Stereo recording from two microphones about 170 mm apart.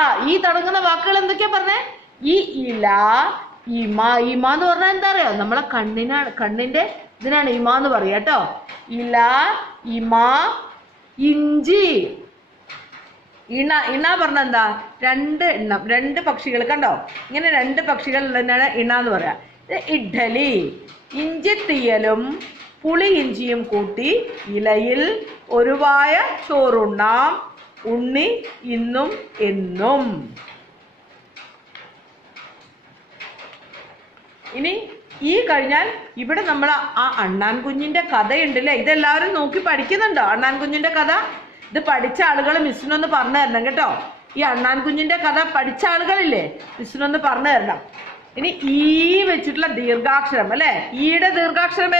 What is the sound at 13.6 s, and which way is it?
A woman's voice, 10° right (ahead or behind).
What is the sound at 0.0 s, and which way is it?
A woman's voice, 15° right (ahead or behind).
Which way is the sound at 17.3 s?
15° right (ahead or behind).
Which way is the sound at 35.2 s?
10° right (ahead or behind).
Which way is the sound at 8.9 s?
5° right (ahead or behind).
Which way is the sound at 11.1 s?
15° right (ahead or behind).